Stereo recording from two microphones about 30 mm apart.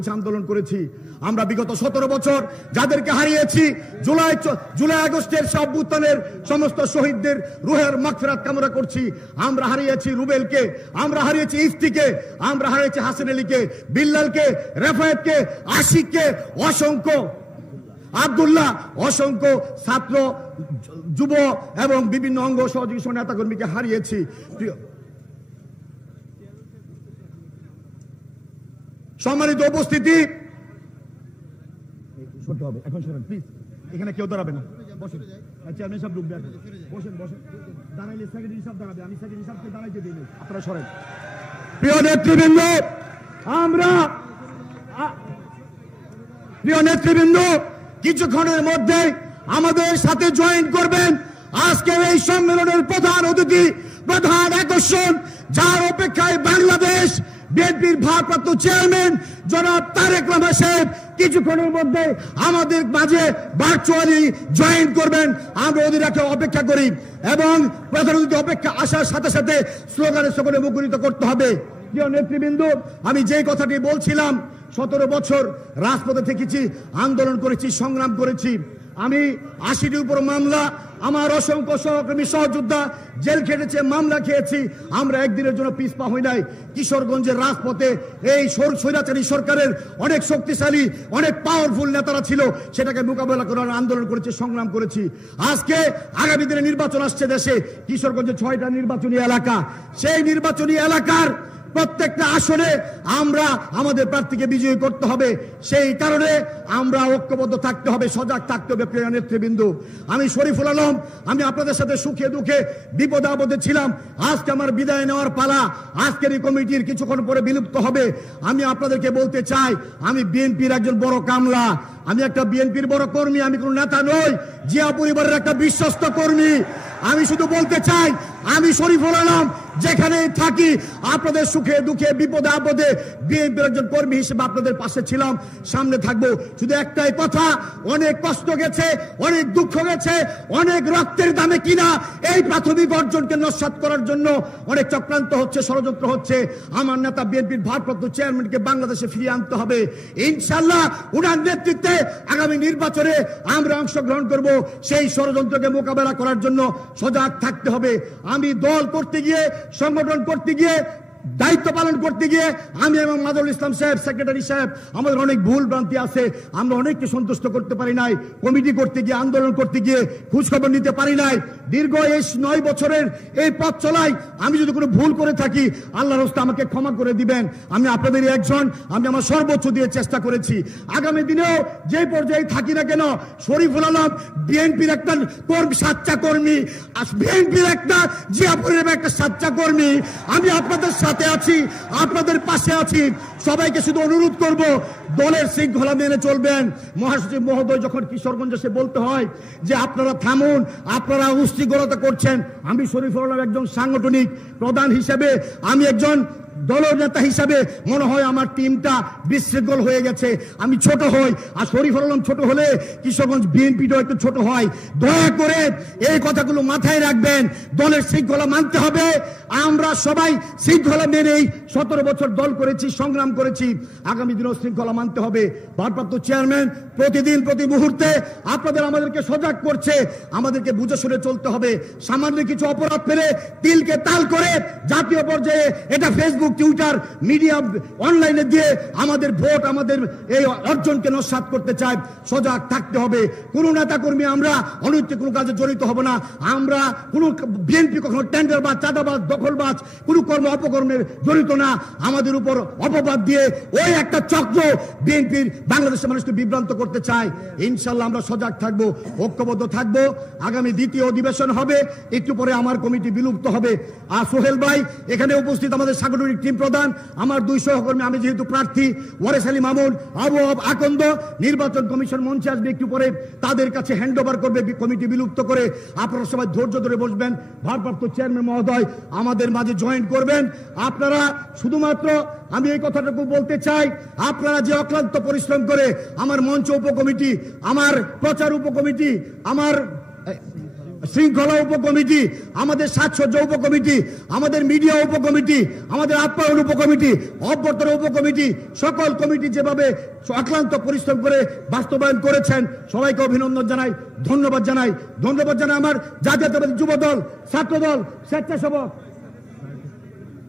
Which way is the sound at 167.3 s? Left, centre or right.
Right.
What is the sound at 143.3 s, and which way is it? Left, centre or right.
A man's voice, right.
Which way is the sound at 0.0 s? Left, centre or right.
Right.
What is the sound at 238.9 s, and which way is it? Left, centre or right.
A man's voice, right.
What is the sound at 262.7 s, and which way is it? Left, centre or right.
A man's voice, right.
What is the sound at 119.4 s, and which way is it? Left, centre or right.
A man's voice, right.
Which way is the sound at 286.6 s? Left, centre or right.
Centre.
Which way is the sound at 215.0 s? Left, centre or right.
Right.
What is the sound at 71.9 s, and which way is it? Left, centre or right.
A man's voice, right.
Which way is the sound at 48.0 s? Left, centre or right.
Right.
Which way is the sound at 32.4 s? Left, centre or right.
Right.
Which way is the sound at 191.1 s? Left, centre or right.
Right.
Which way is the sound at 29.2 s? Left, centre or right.
Right.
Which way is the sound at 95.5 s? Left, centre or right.
Right.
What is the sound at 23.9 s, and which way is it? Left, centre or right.
A man's voice, right.